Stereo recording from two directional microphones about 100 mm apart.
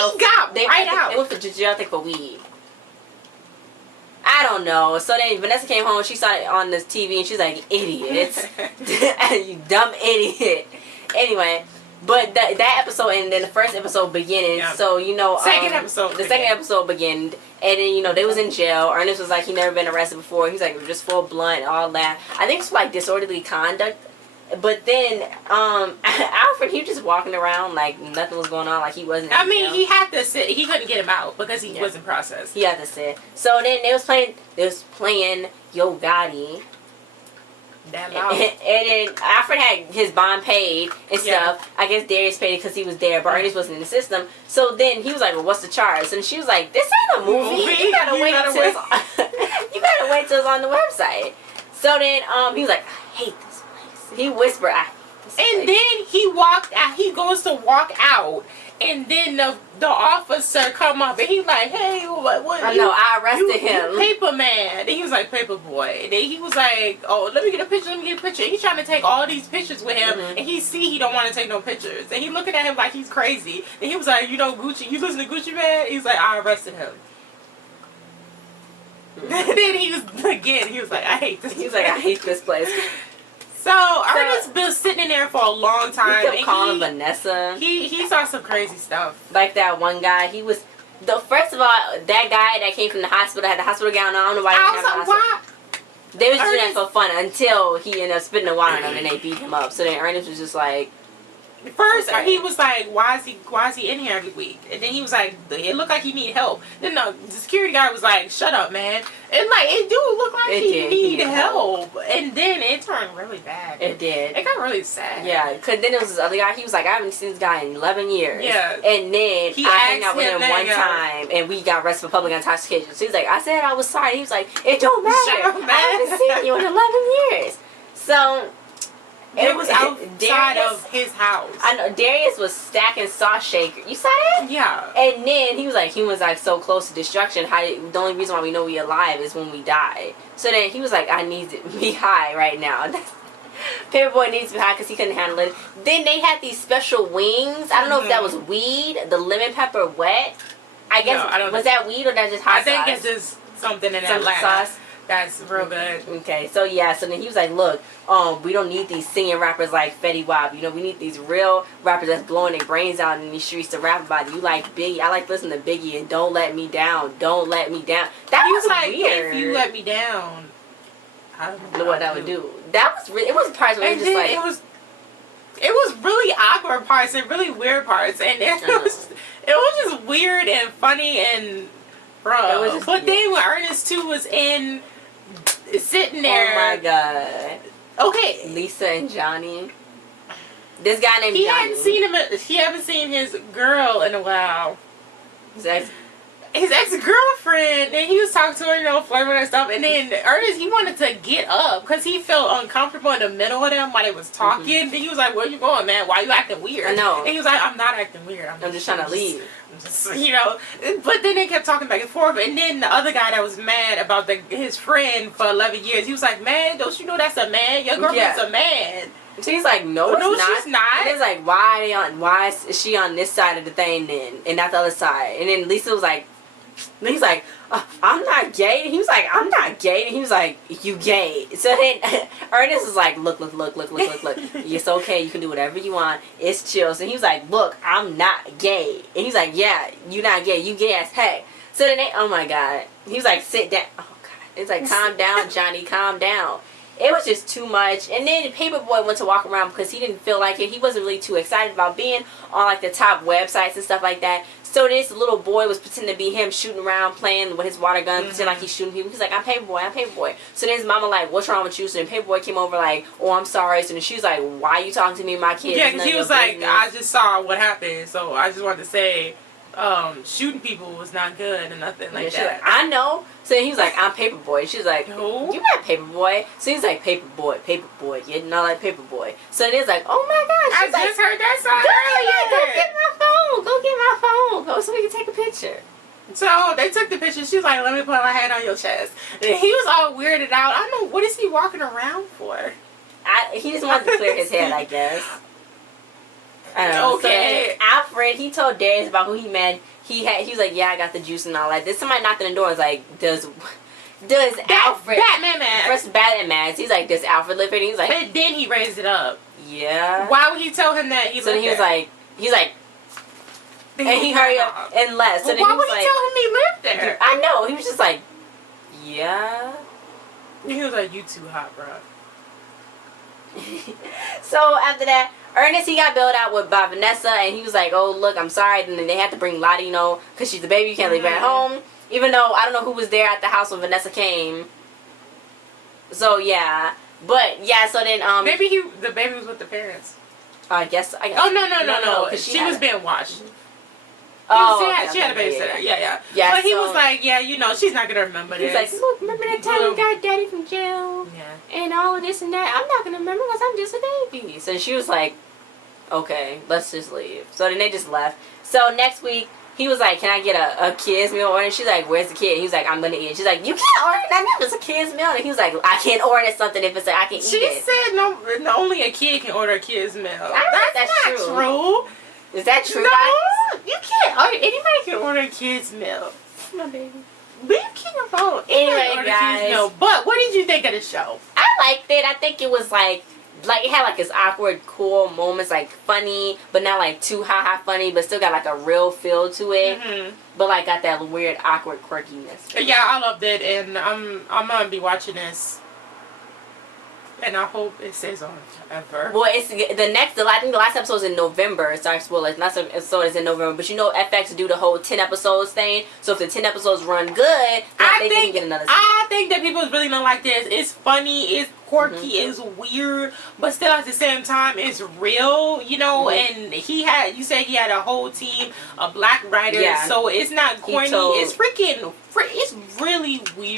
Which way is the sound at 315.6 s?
20° left (ahead or behind).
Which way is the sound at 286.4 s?
20° left (ahead or behind).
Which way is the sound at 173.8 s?
20° left (ahead or behind).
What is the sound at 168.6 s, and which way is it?
Speech, 20° left (ahead or behind).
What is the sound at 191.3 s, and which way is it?
A woman's voice, 20° left (ahead or behind).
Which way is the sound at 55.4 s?
20° left (ahead or behind).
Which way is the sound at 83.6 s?
20° left (ahead or behind).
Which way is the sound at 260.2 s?
20° right (ahead or behind).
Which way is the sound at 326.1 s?
20° right (ahead or behind).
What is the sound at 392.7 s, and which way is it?
A man's voice, 15° left (ahead or behind).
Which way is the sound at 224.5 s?
10° right (ahead or behind).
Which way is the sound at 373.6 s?
15° left (ahead or behind).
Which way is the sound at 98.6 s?
20° left (ahead or behind).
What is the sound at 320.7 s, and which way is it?
A woman's voice, 20° left (ahead or behind).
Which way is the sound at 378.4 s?
20° left (ahead or behind).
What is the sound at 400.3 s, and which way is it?
A woman's voice, 15° right (ahead or behind).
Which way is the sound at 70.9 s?
20° left (ahead or behind).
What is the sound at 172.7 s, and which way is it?
Speech, 20° right (ahead or behind).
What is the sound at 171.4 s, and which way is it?
A woman's voice, 15° left (ahead or behind).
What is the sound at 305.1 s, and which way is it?
Speech, 20° left (ahead or behind).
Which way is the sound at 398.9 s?
15° left (ahead or behind).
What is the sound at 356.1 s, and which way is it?
A woman's voice, 20° right (ahead or behind).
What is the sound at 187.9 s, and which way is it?
Speech, 20° left (ahead or behind).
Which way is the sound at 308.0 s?
15° left (ahead or behind).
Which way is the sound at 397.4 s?
20° left (ahead or behind).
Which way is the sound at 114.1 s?
20° left (ahead or behind).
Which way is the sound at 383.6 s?
15° right (ahead or behind).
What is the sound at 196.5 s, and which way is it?
A woman's voice, 20° left (ahead or behind).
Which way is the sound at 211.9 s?
20° left (ahead or behind).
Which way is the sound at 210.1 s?
20° left (ahead or behind).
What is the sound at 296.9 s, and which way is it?
A woman's voice, 20° left (ahead or behind).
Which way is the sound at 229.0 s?
20° right (ahead or behind).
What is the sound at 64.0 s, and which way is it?
A woman's voice, 20° left (ahead or behind).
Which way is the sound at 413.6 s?
15° left (ahead or behind).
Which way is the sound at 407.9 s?
15° left (ahead or behind).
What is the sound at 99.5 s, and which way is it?
Speech, 15° right (ahead or behind).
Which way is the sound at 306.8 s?
20° right (ahead or behind).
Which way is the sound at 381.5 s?
15° right (ahead or behind).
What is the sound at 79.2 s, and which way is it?
A woman's voice, 20° left (ahead or behind).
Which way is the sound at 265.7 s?
20° left (ahead or behind).